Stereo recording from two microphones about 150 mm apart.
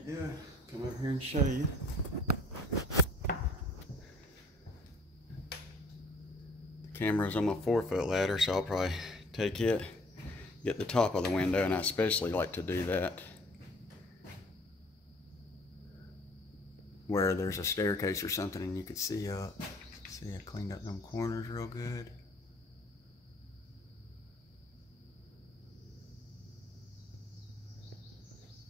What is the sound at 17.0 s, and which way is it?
Speech, 20° left (ahead or behind).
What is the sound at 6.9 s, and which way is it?
Speech, 15° left (ahead or behind).